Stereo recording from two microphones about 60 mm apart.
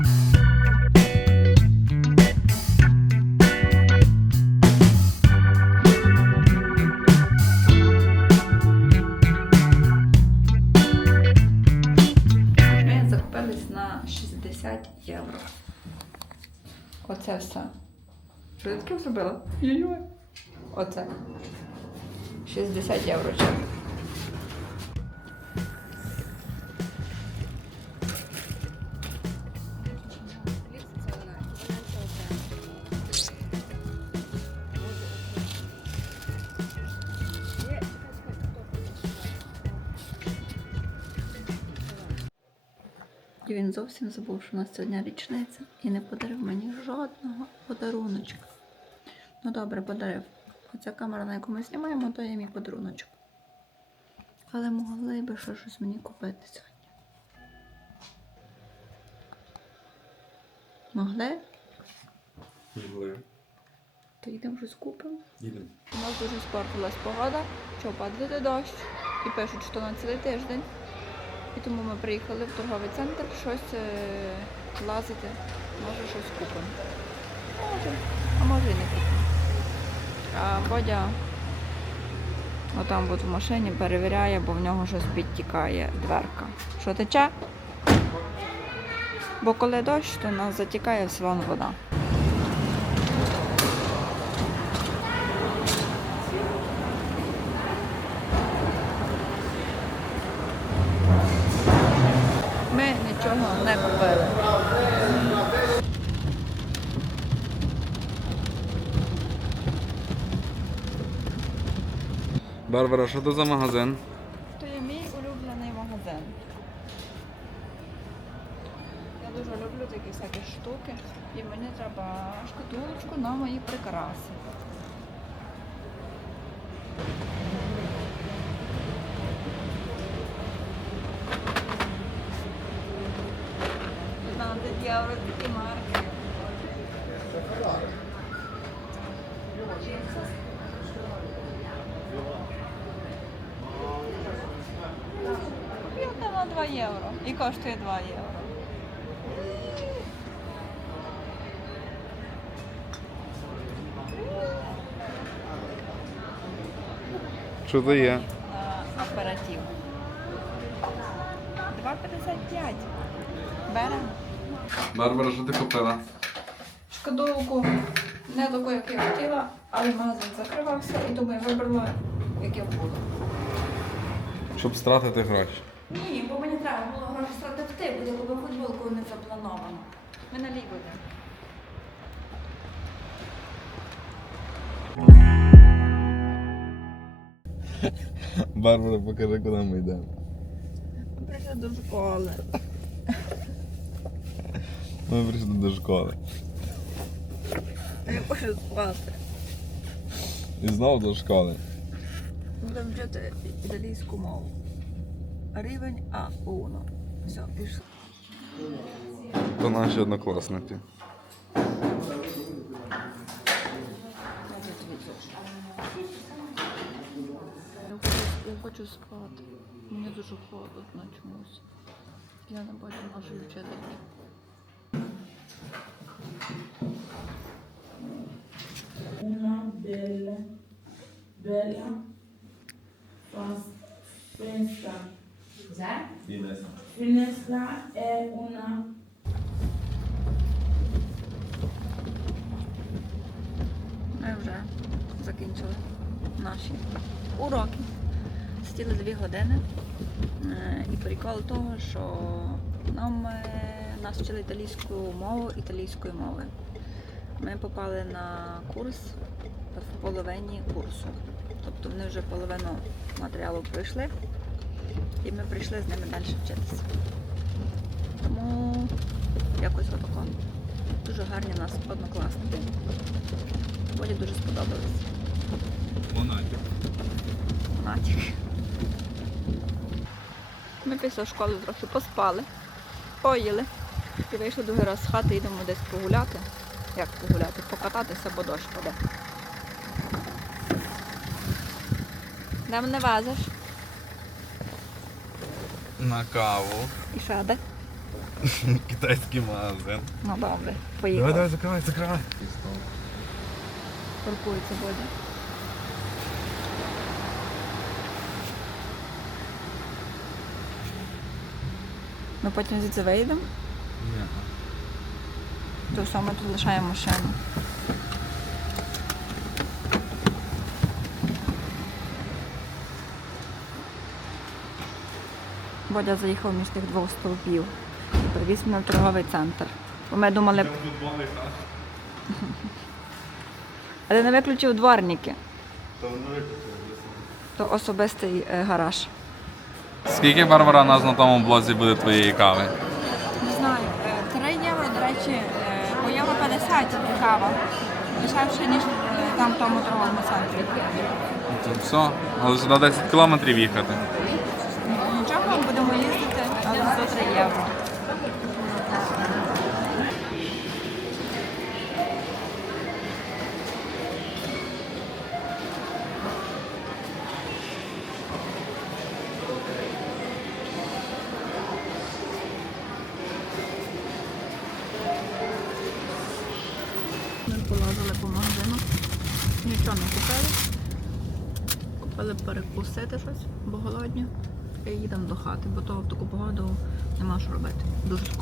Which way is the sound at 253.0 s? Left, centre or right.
Centre.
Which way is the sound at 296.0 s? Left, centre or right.
Centre.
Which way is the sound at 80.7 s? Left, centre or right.
Centre.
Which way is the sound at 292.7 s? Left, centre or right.
Centre.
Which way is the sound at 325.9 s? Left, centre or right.
Right.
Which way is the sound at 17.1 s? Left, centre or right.
Left.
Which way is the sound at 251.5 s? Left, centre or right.
Centre.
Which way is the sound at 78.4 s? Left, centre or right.
Right.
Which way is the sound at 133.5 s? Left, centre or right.
Centre.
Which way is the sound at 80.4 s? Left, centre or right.
Centre.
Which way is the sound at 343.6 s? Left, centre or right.
Centre.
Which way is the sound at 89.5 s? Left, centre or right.
Centre.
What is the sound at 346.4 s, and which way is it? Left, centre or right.
A man's voice, centre.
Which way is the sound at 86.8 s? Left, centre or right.
Centre.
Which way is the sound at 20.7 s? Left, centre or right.
Right.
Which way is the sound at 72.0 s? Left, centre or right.
Centre.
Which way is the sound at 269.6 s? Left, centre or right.
Centre.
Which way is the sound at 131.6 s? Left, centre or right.
Centre.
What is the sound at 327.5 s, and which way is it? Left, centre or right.
Speech, right.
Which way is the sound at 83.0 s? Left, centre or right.
Right.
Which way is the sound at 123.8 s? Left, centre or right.
Centre.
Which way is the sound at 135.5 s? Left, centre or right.
Centre.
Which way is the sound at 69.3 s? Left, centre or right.
Centre.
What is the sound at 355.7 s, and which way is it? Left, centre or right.
Chatter, centre.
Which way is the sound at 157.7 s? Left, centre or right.
Centre.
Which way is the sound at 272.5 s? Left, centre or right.
Left.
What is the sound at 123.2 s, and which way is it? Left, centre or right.
Speech, centre.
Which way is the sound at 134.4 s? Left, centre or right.
Centre.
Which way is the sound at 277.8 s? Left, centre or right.
Right.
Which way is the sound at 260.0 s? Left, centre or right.
Centre.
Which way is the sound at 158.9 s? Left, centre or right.
Centre.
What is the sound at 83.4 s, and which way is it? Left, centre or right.
Speech, right.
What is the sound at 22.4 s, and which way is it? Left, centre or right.
Speech, centre.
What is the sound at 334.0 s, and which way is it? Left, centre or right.
Speech, right.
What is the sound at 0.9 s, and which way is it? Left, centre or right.
Music, centre.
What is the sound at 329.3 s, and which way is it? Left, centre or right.
Speech, right.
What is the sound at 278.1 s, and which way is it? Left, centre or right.
Speech, centre.